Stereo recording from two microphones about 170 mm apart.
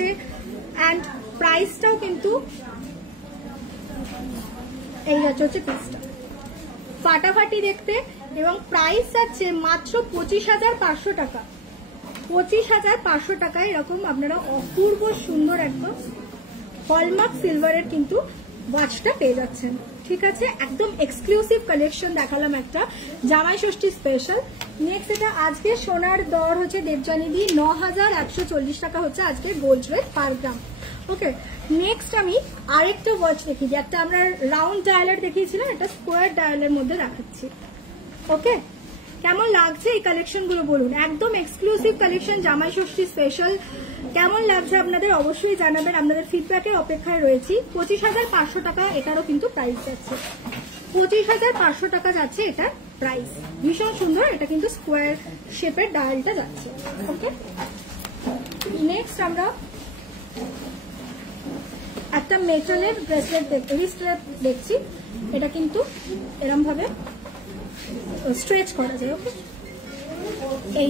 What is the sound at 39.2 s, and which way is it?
A woman's voice, 45° right (ahead or behind).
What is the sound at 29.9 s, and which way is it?
A woman's voice, 25° right (ahead or behind).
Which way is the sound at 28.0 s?
30° right (ahead or behind).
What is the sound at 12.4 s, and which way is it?
A woman's voice, 40° right (ahead or behind).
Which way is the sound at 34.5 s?
35° right (ahead or behind).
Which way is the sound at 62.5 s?
30° right (ahead or behind).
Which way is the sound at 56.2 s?
35° right (ahead or behind).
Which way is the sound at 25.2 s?
20° right (ahead or behind).